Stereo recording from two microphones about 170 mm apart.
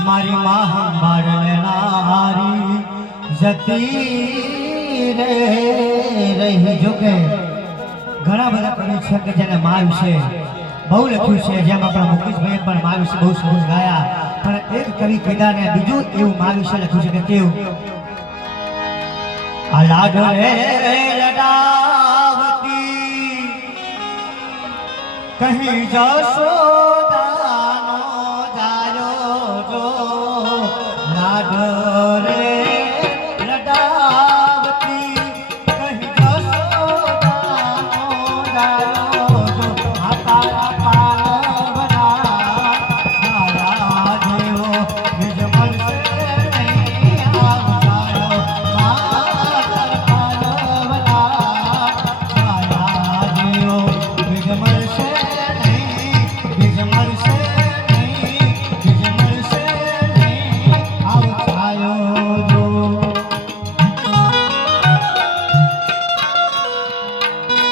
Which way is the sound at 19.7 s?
55° right (ahead or behind).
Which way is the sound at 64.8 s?
70° right (ahead or behind).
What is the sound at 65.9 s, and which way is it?
Music, 40° right (ahead or behind).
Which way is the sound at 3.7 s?
50° right (ahead or behind).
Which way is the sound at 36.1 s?
50° right (ahead or behind).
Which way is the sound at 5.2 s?
50° right (ahead or behind).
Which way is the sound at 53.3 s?
50° right (ahead or behind).